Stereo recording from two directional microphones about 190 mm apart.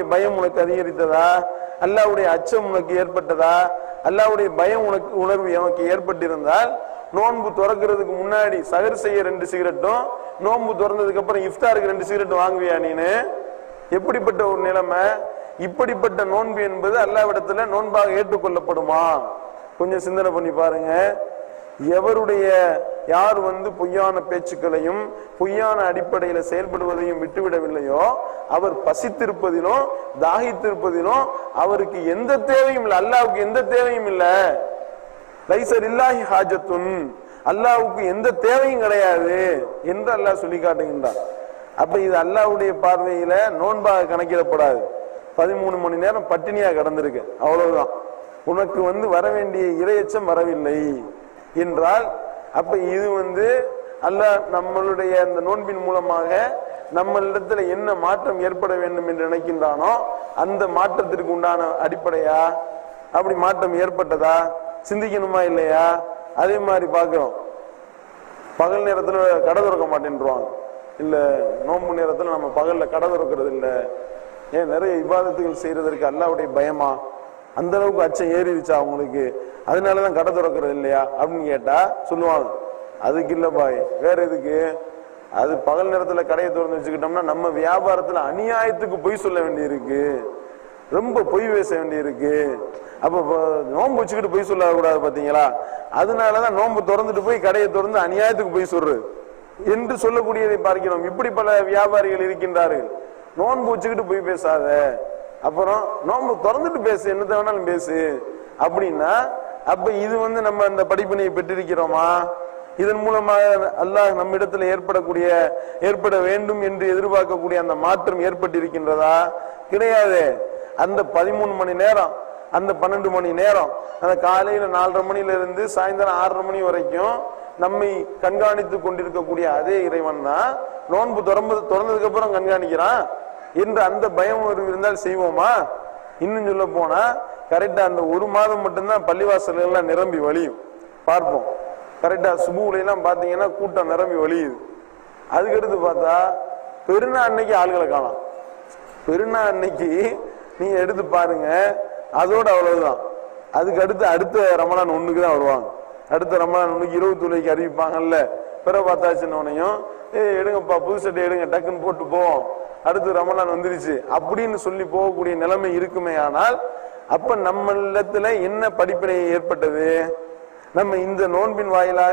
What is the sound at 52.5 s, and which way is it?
A man's voice, 20° right (ahead or behind).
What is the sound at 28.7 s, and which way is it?
A man's voice, 25° right (ahead or behind).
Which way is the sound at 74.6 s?
25° right (ahead or behind).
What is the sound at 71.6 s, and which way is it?
A man's voice, 25° right (ahead or behind).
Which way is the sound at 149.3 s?
25° right (ahead or behind).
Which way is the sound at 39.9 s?
25° right (ahead or behind).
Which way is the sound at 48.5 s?
25° right (ahead or behind).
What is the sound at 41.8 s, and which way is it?
A man's voice, 25° right (ahead or behind).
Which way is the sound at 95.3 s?
25° right (ahead or behind).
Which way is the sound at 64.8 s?
25° right (ahead or behind).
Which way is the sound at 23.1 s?
25° right (ahead or behind).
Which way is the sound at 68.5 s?
25° right (ahead or behind).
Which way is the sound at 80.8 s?
20° right (ahead or behind).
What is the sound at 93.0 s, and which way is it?
A man's voice, 35° right (ahead or behind).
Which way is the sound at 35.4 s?
20° right (ahead or behind).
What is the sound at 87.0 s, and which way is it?
A man's voice, 20° right (ahead or behind).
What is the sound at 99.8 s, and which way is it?
A man's voice, 20° right (ahead or behind).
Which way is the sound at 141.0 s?
35° right (ahead or behind).